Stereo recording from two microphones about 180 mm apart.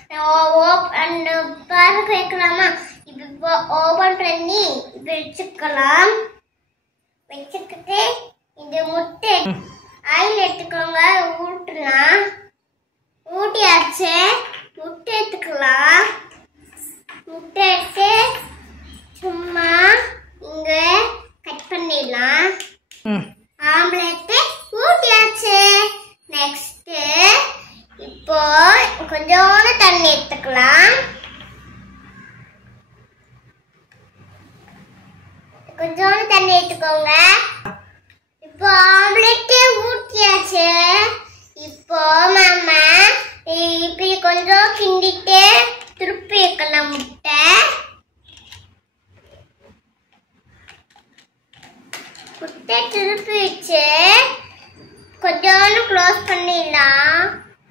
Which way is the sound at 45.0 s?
5° right (ahead or behind).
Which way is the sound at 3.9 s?
5° right (ahead or behind).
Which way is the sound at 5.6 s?
10° right (ahead or behind).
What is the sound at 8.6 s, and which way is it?
A child's voice, 10° right (ahead or behind).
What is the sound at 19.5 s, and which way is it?
Babbling, 15° right (ahead or behind).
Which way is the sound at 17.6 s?
10° right (ahead or behind).